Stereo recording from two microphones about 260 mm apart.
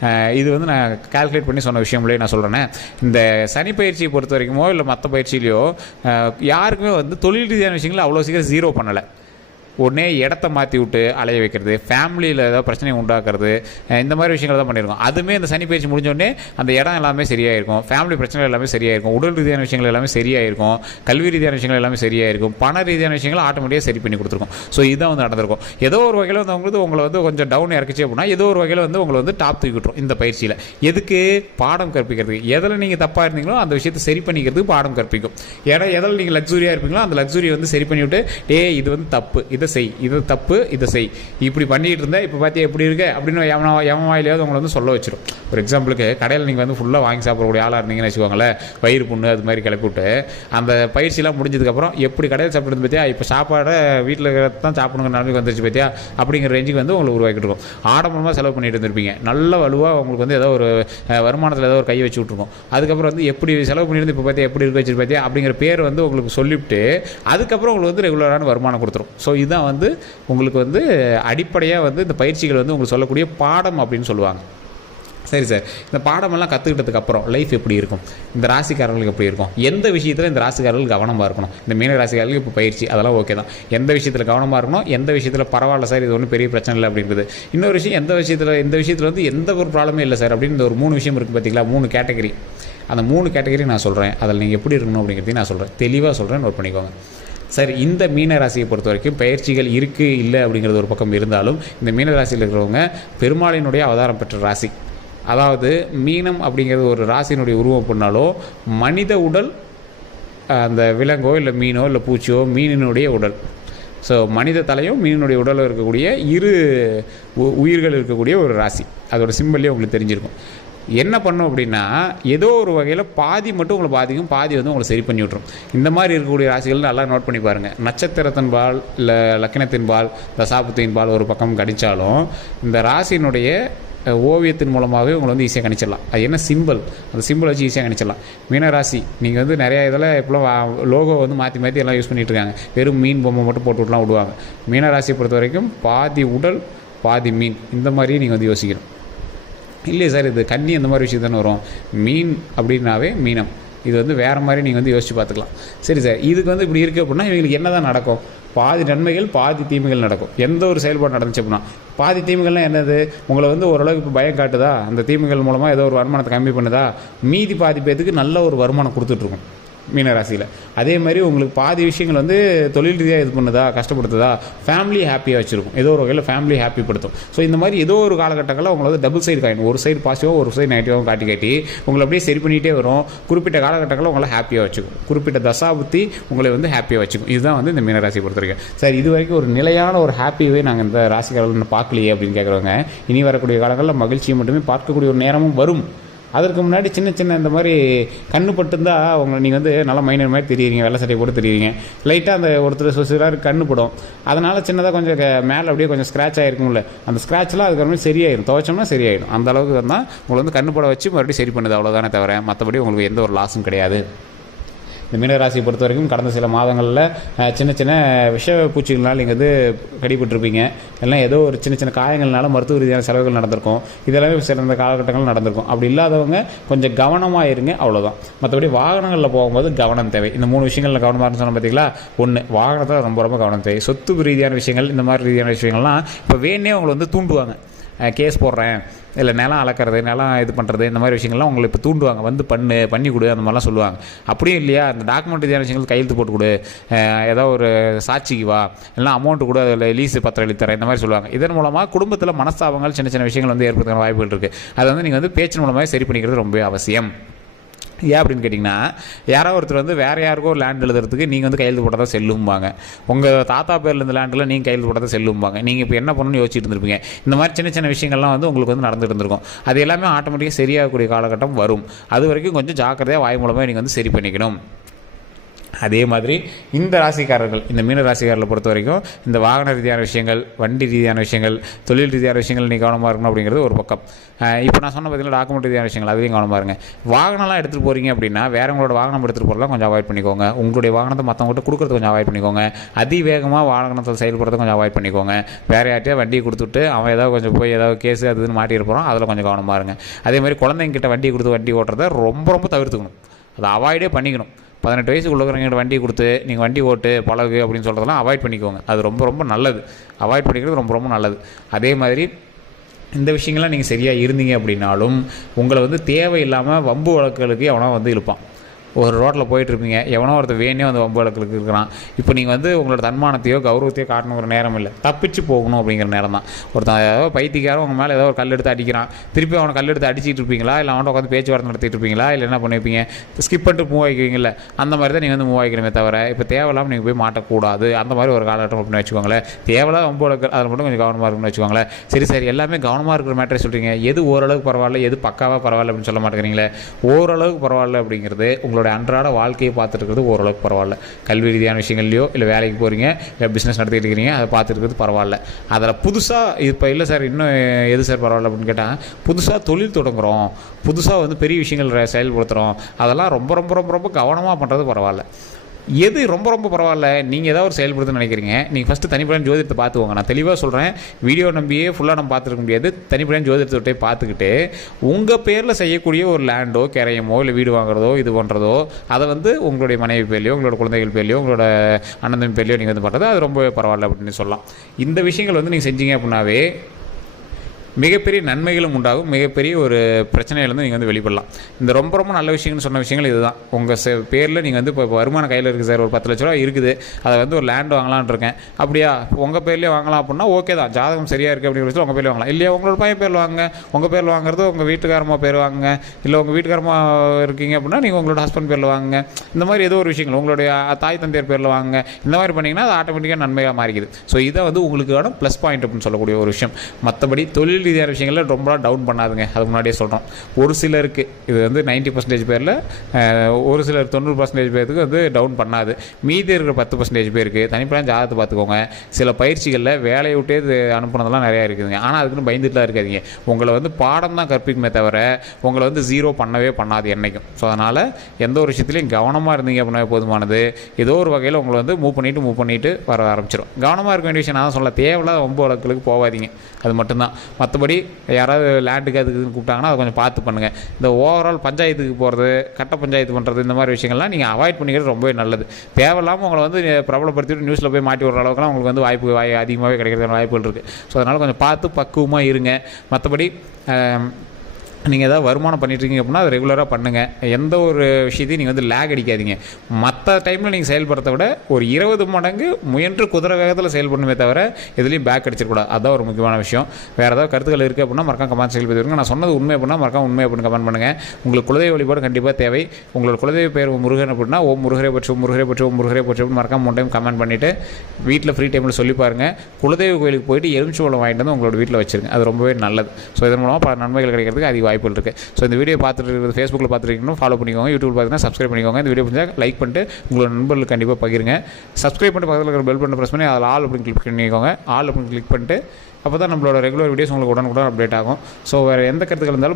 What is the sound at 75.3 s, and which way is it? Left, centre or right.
A man's voice, left.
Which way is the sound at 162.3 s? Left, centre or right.
Left.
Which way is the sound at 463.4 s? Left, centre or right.
Left.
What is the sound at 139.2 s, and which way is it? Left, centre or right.
A man's voice, left.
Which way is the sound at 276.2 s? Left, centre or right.
Centre.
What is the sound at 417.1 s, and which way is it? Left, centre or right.
A man's voice, left.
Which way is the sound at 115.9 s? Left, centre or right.
Left.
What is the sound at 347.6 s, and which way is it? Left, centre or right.
Speech, left.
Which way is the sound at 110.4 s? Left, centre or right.
Left.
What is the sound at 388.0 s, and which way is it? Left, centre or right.
A man's voice, left.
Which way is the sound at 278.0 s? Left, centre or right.
Left.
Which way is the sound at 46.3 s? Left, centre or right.
Left.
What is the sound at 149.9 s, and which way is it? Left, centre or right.
A man's voice, left.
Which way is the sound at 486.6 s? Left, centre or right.
Left.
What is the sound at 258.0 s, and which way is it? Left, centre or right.
A man's voice, left.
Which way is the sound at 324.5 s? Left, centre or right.
Left.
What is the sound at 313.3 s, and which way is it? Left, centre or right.
Speech, left.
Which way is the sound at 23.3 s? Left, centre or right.
Left.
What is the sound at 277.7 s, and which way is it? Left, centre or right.
A man's voice, left.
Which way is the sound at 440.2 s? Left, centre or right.
Left.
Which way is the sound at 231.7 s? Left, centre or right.
Left.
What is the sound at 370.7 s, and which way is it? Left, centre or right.
A man's voice, left.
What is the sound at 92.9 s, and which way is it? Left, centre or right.
Speech, left.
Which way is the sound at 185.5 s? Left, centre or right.
Left.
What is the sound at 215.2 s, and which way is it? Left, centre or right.
Speech, left.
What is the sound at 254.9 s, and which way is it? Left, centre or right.
A man's voice, left.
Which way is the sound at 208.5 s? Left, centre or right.
Left.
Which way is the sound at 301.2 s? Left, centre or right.
Left.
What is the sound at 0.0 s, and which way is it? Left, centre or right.
Speech, left.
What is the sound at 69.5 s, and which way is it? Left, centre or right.
A man's voice, left.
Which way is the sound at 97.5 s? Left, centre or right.
Left.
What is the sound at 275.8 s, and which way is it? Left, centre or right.
A man's voice, left.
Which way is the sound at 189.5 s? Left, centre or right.
Centre.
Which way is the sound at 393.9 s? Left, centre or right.
Left.